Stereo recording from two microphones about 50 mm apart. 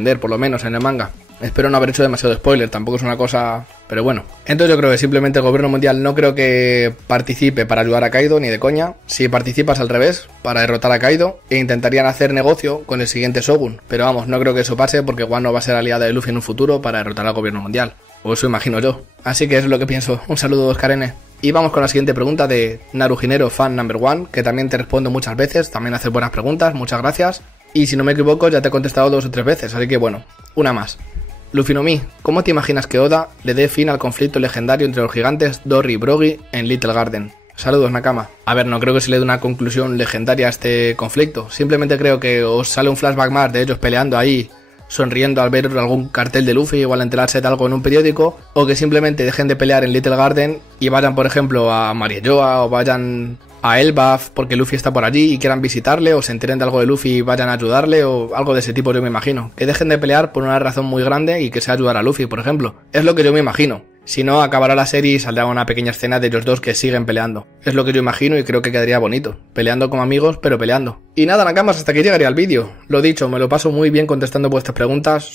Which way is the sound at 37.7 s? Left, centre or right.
Centre.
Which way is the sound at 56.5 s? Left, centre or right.
Left.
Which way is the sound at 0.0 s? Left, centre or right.
Centre.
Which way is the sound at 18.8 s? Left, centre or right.
Centre.